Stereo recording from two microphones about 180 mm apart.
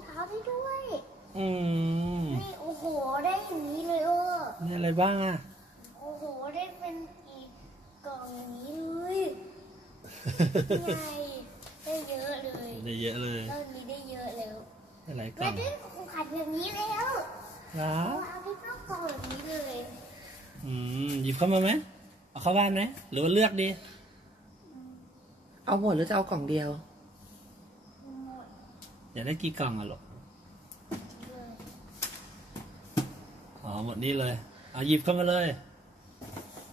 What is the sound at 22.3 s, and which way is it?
Speech, 35° right (ahead or behind).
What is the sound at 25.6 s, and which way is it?
Speech, 25° right (ahead or behind).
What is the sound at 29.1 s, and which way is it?
Speech, 40° right (ahead or behind).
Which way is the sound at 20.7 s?
35° right (ahead or behind).